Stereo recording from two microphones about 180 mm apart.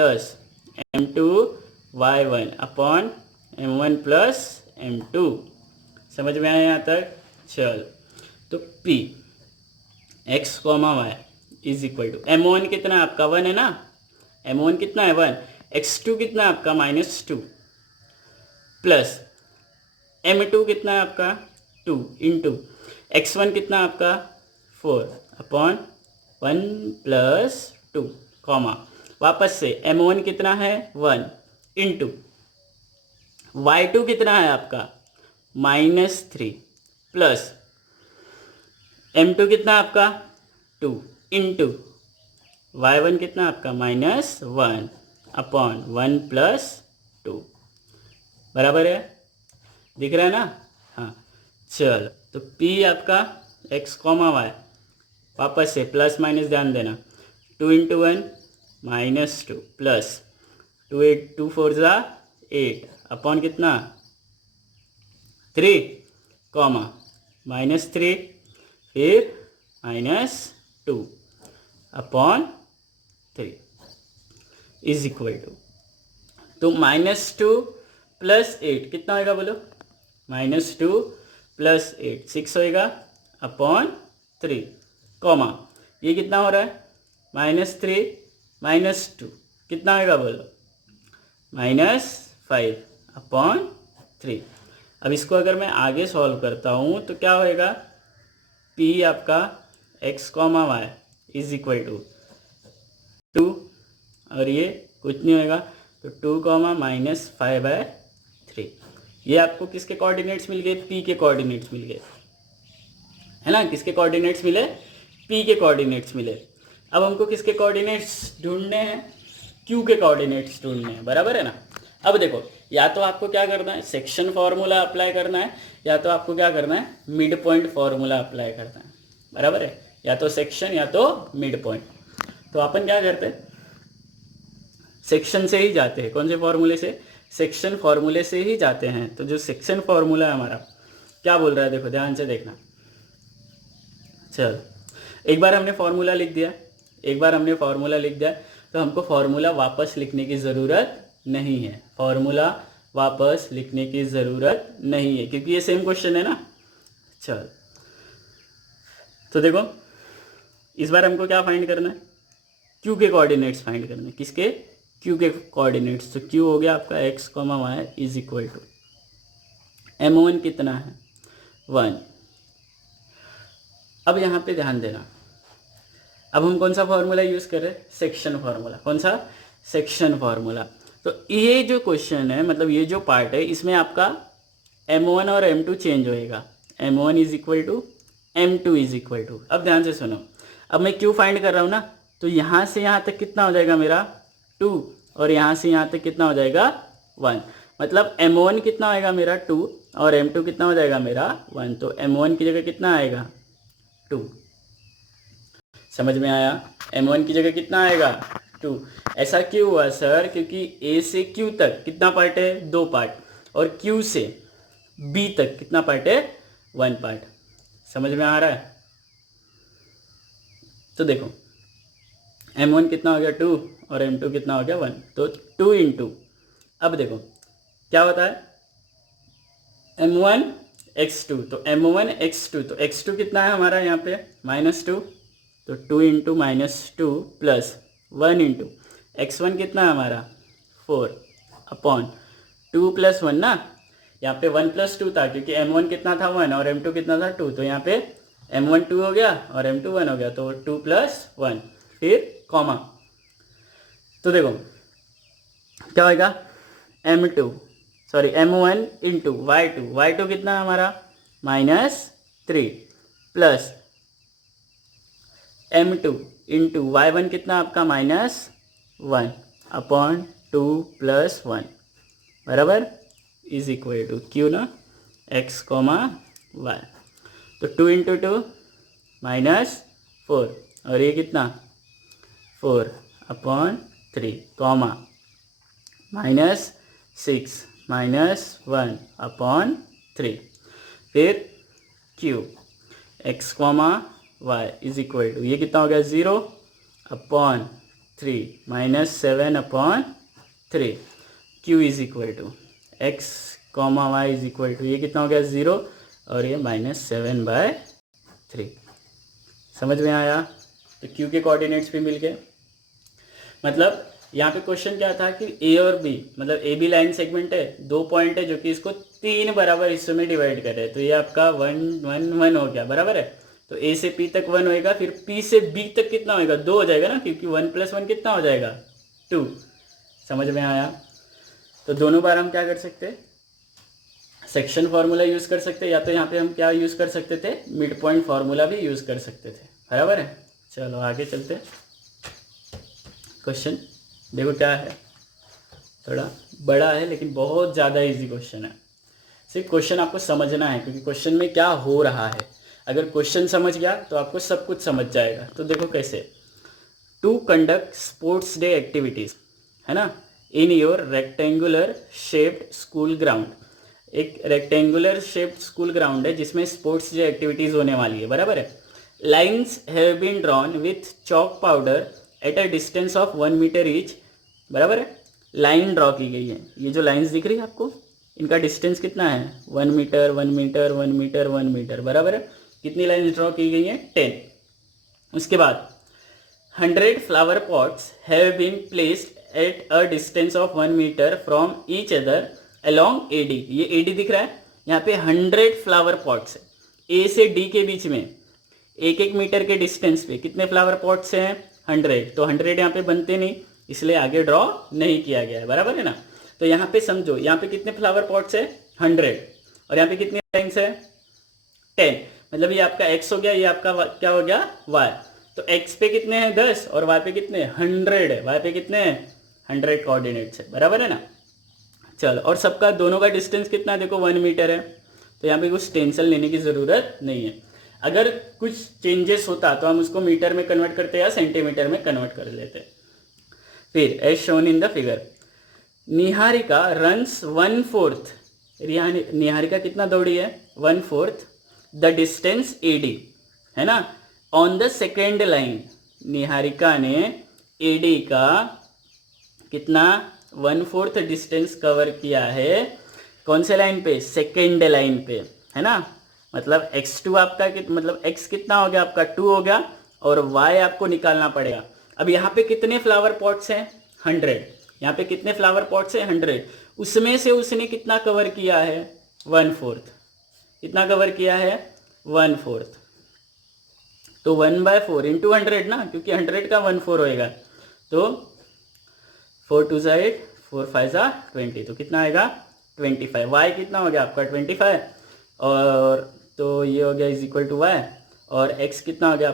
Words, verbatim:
Plus M to Y one upon M one plus M to. समझ में आया यहाँ तक? चलो तो P x comma Y is equal to M one कितना है आपका? वन है ना। एम वन कितना है? वन। एक्स टू कितना है आपका? Minus two plus M to कितना है आपका? टू इंटू एक्स वन कितना है आपका? Four upon one plus two comma वापस से एम वन कितना है? वन इंटू वाई टू कितना है आपका? Minus three plus M to कितना आपका? टू इंटू वाई वन कितना आपका? Minus one upon one plus two. बराबर है? दिख रहा है ना? हाँ चलो तो P आपका x कॉमा वाई वापस से प्लस माइनस ध्यान देना, two into one minus two plus two eight to four ज़ा एट अपॉन कितना? थ्री कॉमा माइनस थ्री फिर minus two upon three is equal to, तो माइनस टू प्लस एट कितना होएगा बोलो? Minus two plus eight six होएगा upon three comma ये कितना हो रहा है? माइनस थ्री माइनस टू कितना होएगा बोलो? Minus five upon three. अब इसको अगर मैं आगे सॉल्व करता हूँ तो क्या होएगा? P आपका x comma Y is equal to to और ये कुछ नहीं होएगा तो two comma minus five by three. ये आपको किसके कोऑर्डिनेट्स मिल गए? P के कोऑर्डिनेट्स मिल गए, है ना। किसके कोऑर्डिनेट्स मिले? P के कोऑर्डिनेट्स मिले। अब हमको किसके कोऑर्डिनेट्स ढूंढने हैं? Q के कोऑर्डिनेट्स ढूंढने हैं। बराबर है ना। अब देखो या तो आपको क्या करना है? सेक्शन फार्मूला अप्लाई करना है या तो आपको क्या करना है? मिड पॉइंट फार्मूला अप्लाई करना है। बराबर है? या तो सेक्शन या तो मिड पॉइंट। तो अपन क्या करते हैं? सेक्शन से ही जाते हैं। कौन से फॉर्मूले से? सेक्शन फार्मूले से ही जाते हैं। तो जो सेक्शन फार्मूला है हमारा क्या बोल रहा है? देखो ध्यान से देखना। चलो एक बार हमने फार्मूला लिख दिया एक बार हमने फार्मूला लिख दिया तो हमको फार्मूला वापस लिखने की ज़रूरत नहीं है। फार्मूला वापस लिखने की ज़रूरत नहीं है क्योंकि ये सेम क्वेश्चन है ना। चल तो देखो इस बार हमको क्या फाइंड करना है? Q के कोऑर्डिनेट्स फाइंड करना है। किसके? Q के कोऑर्डिनेट्स। तो Q हो गया आपका x comma Y is equal to M one कितना है? वन। अब यहाँ पे ध्यान देना, अब हम कौन सा फार्मूला यूज़ कर रहे हैं? Section formula. कौन सा? Section formula. तो ये जो क्वेश्चन है मतलब ये जो पार्ट है इसमें आपका एम वन और एम टू चेंज होएगा। M one is equal to M two is equal to. अब ध्यान से सुनो, अब मैं Q फाइंड कर रहा हूँ ना तो यहाँ से यहाँ तक कितना हो जाएगा मेरा? टू और यहाँ से यहाँ तक कितना हो जाएगा? वन। मतलब एम वन कितना आएगा मेरा? टू और एम टू कितना हो जाएगा मेरा? वन। तो एम वन की जगह कितना आएगा? टू। समझ में आया? एम वन की जगह कितना आएगा? टू। ऐसा क्यों हुआ सर? क्योंकि A से Q तक कितना पार्ट है? दो पार्ट और Q से B तक कितना पार्ट है? One part. समझ में आ रहा है? तो देखो एम वन कितना हो गया? टू और एम टू कितना हो गया? वन। तो टू इंटू, अब देखो क्या होता है? एम वन एक्स टू, तो एम वन एक्स टू, तो एक्स टू कितना है हमारा यहाँ पे? Minus two. तो two into minus two plus one into x one कितना है हमारा? Four upon two plus one ना, यहाँ पे वन प्लस टू था क्योंकि एम वन कितना था? वन और एम टू कितना था? टू। तो यहाँ पे एम वन टू हो गया और एम टू वन हो गया तो टू प्लस वन फिर कॉमा। तो देखो क्या होगा? M to sorry M one into Y to, Y to कितना है हमारा? Minus three plus M two into Y one कितना आपका minus one upon two plus one बराबर इज इक्वल टू क्यू ना एक्स कॉमा वाई। तो two into two minus four और ये कितना four upon three comma minus six minus one upon three. फिर Q x comma Y is equal to ये कितना हो गया zero upon three minus seven upon three. Q is equal to x comma Y is equal to ये कितना हो गया zero और ये माइनस सेवन बाय थ्री। समझ में आया? तो क्यू के कोऑर्डिनेट्स भी मिल गए। मतलब यहाँ पे क्वेश्चन क्या था कि ए और बी मतलब ए बी लाइन सेगमेंट है, दो पॉइंट है जो कि इसको तीन बराबर हिस्सों में डिवाइड कर रहे हैं। तो ये आपका वन वन वन हो गया बराबर है। तो ए से पी तक वन होएगा, फिर पी से बी तक कितना होएगा दो हो जाएगा ना, क्योंकि वन प्लस वन कितना हो जाएगा टू। समझ में आया? तो दोनों बार हम क्या कर सकते हैं सेक्शन फार्मूला यूज़ कर सकते हैं, या तो यहाँ पे हम क्या यूज़ कर सकते थे मिड पॉइंट फार्मूला भी यूज़ कर सकते थे बराबर है। चलो आगे चलते क्वेश्चन देखो क्या है, थोड़ा बड़ा है लेकिन बहुत ज़्यादा इजी क्वेश्चन है। सिर्फ क्वेश्चन आपको समझना है क्योंकि क्वेश्चन में क्या हो रहा है। अगर क्वेश्चन समझ गया तो आपको सब कुछ समझ जाएगा। तो देखो कैसे, to conduct sports day activities है ना in your rectangular shaped school ground. एक रेक्टेंगुलर शेप्ड स्कूल ग्राउंड है जिसमें स्पोर्ट्स डे एक्टिविटीज़ होने वाली है बराबर है। Lines have been drawn with chalk powder at a distance of one metre each बराबर है। लाइन ड्रॉ की गई है, ये जो लाइंस दिख रही है आपको इनका डिस्टेंस कितना है one metre one metre one metre one metre बराबर है। कितनी लाइंस ड्रॉ की गई हैं टेन। उसके बाद hundred flower pots have been placed at a distance of one metre from each other along A D. ये ए डी दिख रहा है, यहाँ पे हंड्रेड फ्लावर पॉट्स है ए से डी के बीच में एक एक मीटर के डिस्टेंस पे कितने फ्लावर पॉट्स हैं हंड्रेड। तो हंड्रेड यहाँ पे बनते नहीं इसलिए आगे ड्रॉ नहीं किया गया है बराबर है ना। तो यहाँ पे समझो यहाँ पे कितने फ्लावर पॉट्स है हंड्रेड और यहाँ पे कितनी लाइन्स है टेन। मतलब ये आपका x हो गया, ये आपका क्या हो गया y। तो x पे कितने हैं दस और y पे कितने हंड्रेड है। y पे कितने हैं हंड्रेड कोऑर्डिनेट्स है बराबर है ना। चलो और सबका दोनों का डिस्टेंस कितना देखो वन मीटर है। तो यहाँ पे कुछ टेंशन लेने की ज़रूरत नहीं है। अगर कुछ चेंजेस होता तो हम उसको मीटर में कन्वर्ट करते या सेंटीमीटर में कन्वर्ट कर लेते। फिर as shown in the figure Niharika runs one fourth. Niharika कितना दौड़ी है one fourth the distance A D है ना on the second line. Niharika ने ए डी का कितना वन फोर्थ डिस्टेंस कवर किया है कौन से लाइन पे सेकेंड लाइन पे है ना। मतलब एक्स टू आपका मतलब x कितना हो गया आपका टू हो गया और y आपको निकालना पड़ेगा। अब यहाँ पे कितने फ्लावर पॉट्स हैं हंड्रेड। यहाँ पे कितने फ्लावर पॉट्स हैं हंड्रेड। उसमें से उसने कितना कवर किया है वन फोर्थ। कितना कवर किया है वन फोर्थ। तो one by four into hundred ना, क्योंकि हंड्रेड का वन फोर होएगा। तो फोर टू ज़ा एट फोर फाइव ज़ा ट्वेंटी। तो कितना आएगा ट्वेंटी फाइव। वाई कितना हो गया आपका ट्वेंटी फाइव और तो ये हो गया इज इक्वल टू वाई और x कितना हो गया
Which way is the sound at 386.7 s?
30° right (ahead or behind).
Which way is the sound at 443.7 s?
30° right (ahead or behind).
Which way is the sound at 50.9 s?
45° right (ahead or behind).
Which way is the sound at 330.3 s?
30° right (ahead or behind).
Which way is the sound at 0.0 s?
35° right (ahead or behind).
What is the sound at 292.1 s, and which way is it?
Speech, 30° right (ahead or behind).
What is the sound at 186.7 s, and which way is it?
A man's voice, 30° right (ahead or behind).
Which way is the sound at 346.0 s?
30° right (ahead or behind).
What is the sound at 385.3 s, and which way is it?
Speech, 35° right (ahead or behind).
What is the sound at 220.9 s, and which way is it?
Speech, 30° right (ahead or behind).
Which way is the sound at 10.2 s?
35° right (ahead or behind).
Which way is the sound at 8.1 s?
45° right (ahead or behind).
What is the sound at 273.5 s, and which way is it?
Speech, 35° right (ahead or behind).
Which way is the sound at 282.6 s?
25° right (ahead or behind).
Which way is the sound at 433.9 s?
30° right (ahead or behind).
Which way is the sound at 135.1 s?
35° right (ahead or behind).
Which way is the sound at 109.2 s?
35° right (ahead or behind).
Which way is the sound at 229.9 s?
35° right (ahead or behind).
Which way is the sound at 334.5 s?
30° right (ahead or behind).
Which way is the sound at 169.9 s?
30° right (ahead or behind).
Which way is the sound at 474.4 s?
30° right (ahead or behind).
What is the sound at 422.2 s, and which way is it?
A man's voice, 30° right (ahead or behind).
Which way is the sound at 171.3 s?
35° right (ahead or behind).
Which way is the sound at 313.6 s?
30° right (ahead or behind).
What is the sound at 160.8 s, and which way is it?
A man's voice, 35° right (ahead or behind).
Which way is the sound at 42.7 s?
35° right (ahead or behind).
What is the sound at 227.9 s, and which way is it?
Speech, 30° right (ahead or behind).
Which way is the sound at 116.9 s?
35° right (ahead or behind).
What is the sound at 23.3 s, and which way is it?
Speech, 40° right (ahead or behind).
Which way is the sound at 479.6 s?
30° right (ahead or behind).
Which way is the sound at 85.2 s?
35° right (ahead or behind).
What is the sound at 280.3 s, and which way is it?
Speech, 25° right (ahead or behind).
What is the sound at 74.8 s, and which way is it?
Speech, 40° right (ahead or behind).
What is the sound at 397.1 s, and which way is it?
Speech, 35° right (ahead or behind).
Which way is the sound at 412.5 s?
30° right (ahead or behind).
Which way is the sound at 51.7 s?
45° right (ahead or behind).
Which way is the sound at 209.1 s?
25° right (ahead or behind).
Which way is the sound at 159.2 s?
35° right (ahead or behind).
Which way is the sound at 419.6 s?
30° right (ahead or behind).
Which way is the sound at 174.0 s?
30° right (ahead or behind).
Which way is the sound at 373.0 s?
35° right (ahead or behind).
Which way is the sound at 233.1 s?
30° right (ahead or behind).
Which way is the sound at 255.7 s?
25° right (ahead or behind).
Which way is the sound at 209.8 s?
30° right (ahead or behind).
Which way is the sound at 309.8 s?
20° right (ahead or behind).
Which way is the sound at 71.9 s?
35° right (ahead or behind).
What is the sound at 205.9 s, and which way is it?
Speech, 25° right (ahead or behind).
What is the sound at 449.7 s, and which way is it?
Speech, 30° right (ahead or behind).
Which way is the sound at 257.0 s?
20° right (ahead or behind).